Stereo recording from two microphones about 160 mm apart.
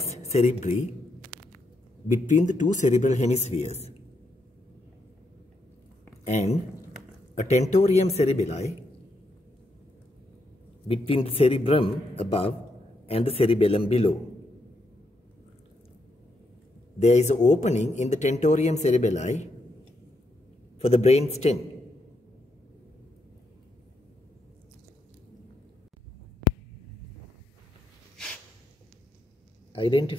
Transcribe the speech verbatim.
cerebri between the two cerebral hemispheres, and a tentorium cerebelli between the cerebrum above and the cerebellum below. There is an opening in the tentorium cerebelli for the brain stem. Identify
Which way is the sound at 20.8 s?
40° left (ahead or behind).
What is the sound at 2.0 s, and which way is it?
Speech, 50° left (ahead or behind).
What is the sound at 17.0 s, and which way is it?
Speech, 45° left (ahead or behind).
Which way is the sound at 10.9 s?
35° left (ahead or behind).